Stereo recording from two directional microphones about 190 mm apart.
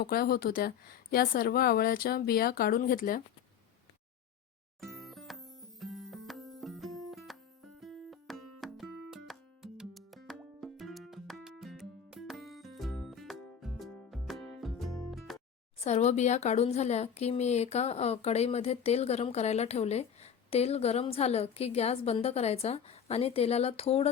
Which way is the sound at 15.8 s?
35° left (ahead or behind).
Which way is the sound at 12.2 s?
Centre (ahead or behind).